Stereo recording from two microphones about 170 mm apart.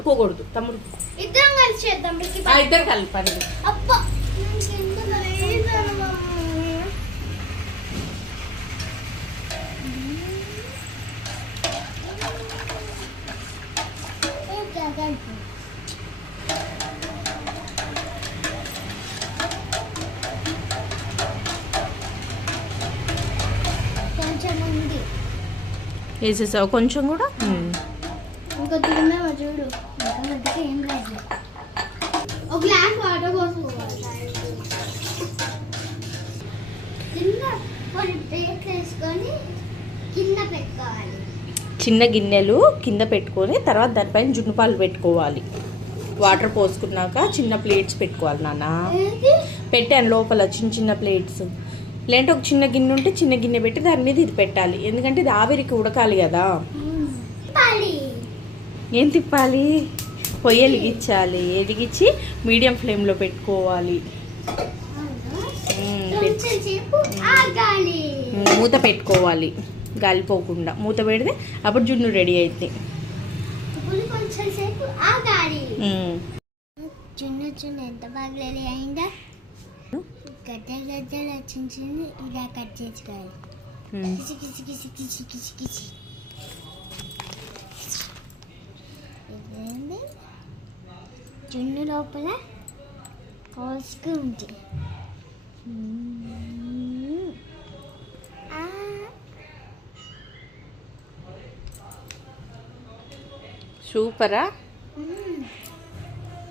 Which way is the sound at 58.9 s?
10° left (ahead or behind).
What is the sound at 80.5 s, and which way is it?
Child singing, 60° right (ahead or behind).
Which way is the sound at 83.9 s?
15° left (ahead or behind).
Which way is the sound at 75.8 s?
5° left (ahead or behind).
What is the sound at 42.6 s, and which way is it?
A woman's voice, 10° left (ahead or behind).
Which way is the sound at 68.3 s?
20° left (ahead or behind).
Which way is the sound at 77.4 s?
55° right (ahead or behind).